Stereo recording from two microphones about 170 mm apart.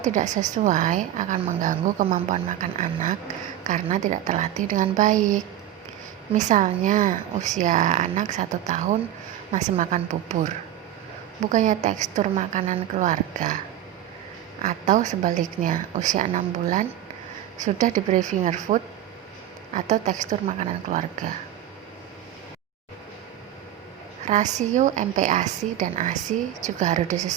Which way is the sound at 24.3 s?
45° right (ahead or behind).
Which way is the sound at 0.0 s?
45° right (ahead or behind).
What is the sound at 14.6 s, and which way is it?
A woman's voice, 45° right (ahead or behind).